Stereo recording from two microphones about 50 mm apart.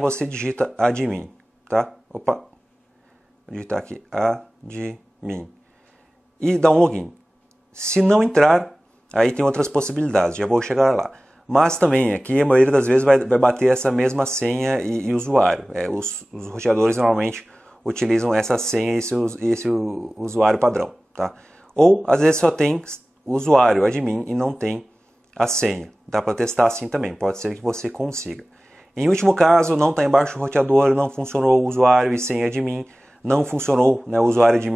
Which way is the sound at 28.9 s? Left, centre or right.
Centre.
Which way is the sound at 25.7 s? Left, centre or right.
Centre.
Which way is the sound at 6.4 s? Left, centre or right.
Centre.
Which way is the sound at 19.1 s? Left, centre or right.
Centre.